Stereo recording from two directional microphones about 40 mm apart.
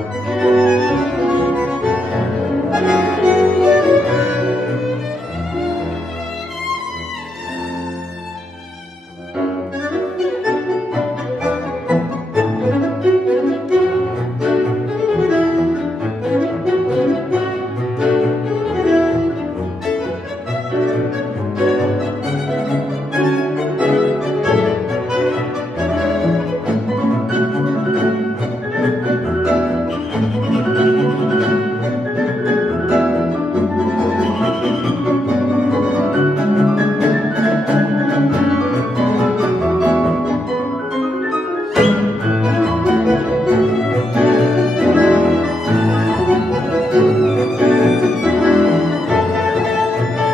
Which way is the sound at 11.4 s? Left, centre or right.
Right.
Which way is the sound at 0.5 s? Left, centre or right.
Centre.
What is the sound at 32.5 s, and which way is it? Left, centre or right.
Music, right.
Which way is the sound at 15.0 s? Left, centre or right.
Right.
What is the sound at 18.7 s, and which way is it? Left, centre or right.
Music, centre.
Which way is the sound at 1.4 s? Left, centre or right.
Right.